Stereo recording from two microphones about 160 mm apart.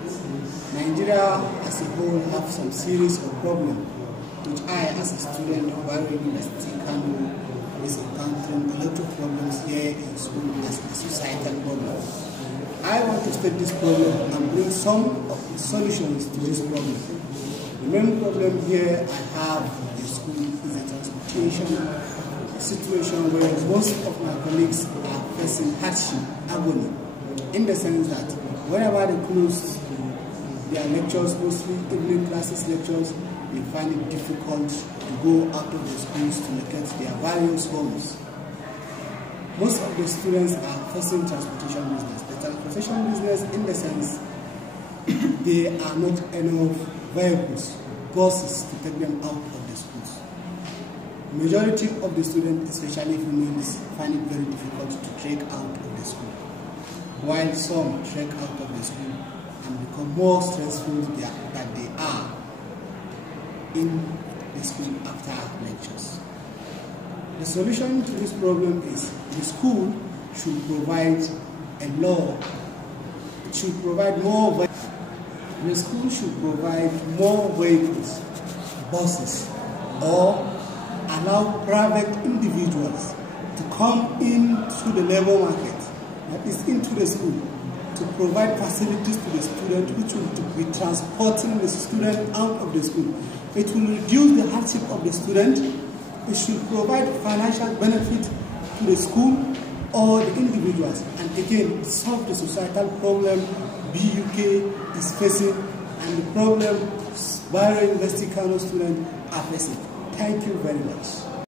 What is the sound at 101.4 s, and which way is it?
A woman's voice, 15° right (ahead or behind).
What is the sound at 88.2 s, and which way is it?
A man's voice, 15° right (ahead or behind).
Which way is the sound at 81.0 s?
15° right (ahead or behind).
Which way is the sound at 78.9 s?
20° right (ahead or behind).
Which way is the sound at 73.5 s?
15° right (ahead or behind).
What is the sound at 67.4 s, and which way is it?
A man's voice, 15° right (ahead or behind).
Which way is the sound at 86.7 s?
15° right (ahead or behind).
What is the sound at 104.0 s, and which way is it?
A woman's voice, 15° right (ahead or behind).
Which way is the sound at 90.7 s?
15° right (ahead or behind).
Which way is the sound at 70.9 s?
15° right (ahead or behind).